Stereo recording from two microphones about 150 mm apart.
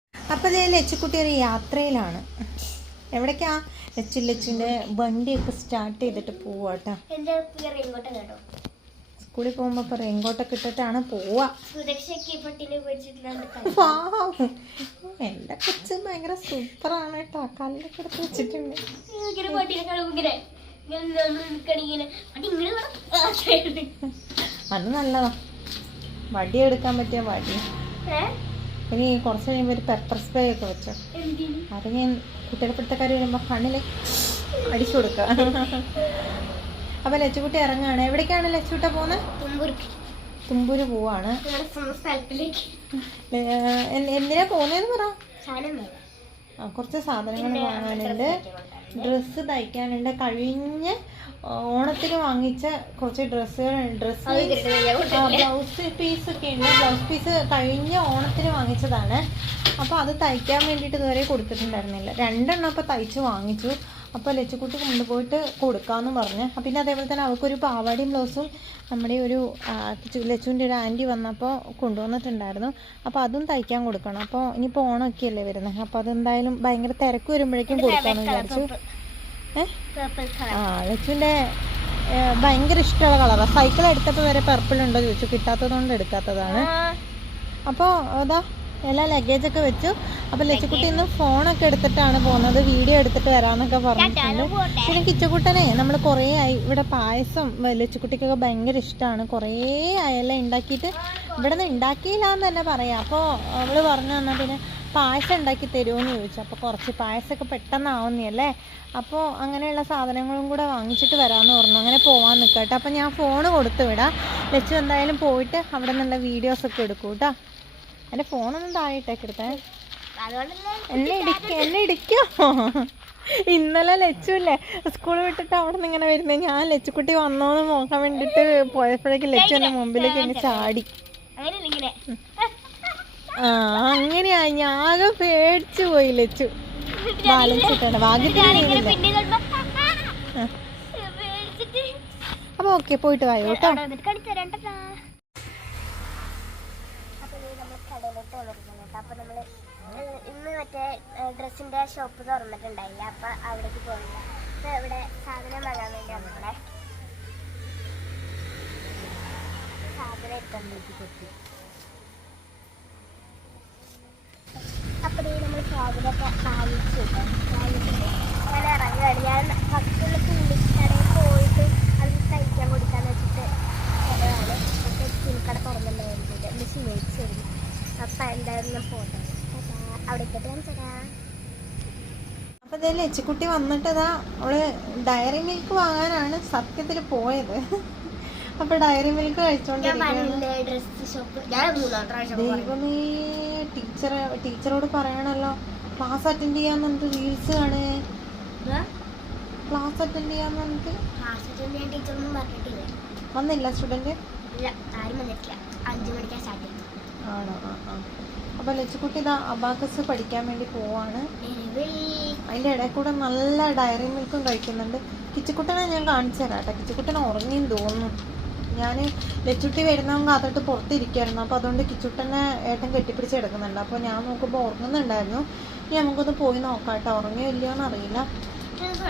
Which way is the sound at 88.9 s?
25° right (ahead or behind).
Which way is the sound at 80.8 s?
20° right (ahead or behind).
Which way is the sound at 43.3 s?
25° right (ahead or behind).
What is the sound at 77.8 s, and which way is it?
Speech, 10° right (ahead or behind).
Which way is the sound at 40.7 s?
30° right (ahead or behind).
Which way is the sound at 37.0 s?
20° right (ahead or behind).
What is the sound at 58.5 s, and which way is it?
Speech, 20° right (ahead or behind).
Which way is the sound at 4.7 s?
Centre (ahead or behind).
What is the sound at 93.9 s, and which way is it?
A woman's voice, 10° right (ahead or behind).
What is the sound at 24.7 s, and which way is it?
Speech, 20° right (ahead or behind).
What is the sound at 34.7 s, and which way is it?
Speech, 20° right (ahead or behind).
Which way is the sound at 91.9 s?
40° right (ahead or behind).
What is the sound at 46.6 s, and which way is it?
Speech, 25° right (ahead or behind).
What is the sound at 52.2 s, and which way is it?
Speech, 20° right (ahead or behind).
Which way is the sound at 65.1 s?
15° right (ahead or behind).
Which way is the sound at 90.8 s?
40° right (ahead or behind).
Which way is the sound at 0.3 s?
20° right (ahead or behind).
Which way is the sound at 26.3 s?
30° right (ahead or behind).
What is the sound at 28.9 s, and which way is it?
Speech, 25° right (ahead or behind).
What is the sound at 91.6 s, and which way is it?
A woman's voice, 25° right (ahead or behind).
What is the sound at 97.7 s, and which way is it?
A woman's voice, 30° right (ahead or behind).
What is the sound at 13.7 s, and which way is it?
A woman's voice, 30° right (ahead or behind).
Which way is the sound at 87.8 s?
35° right (ahead or behind).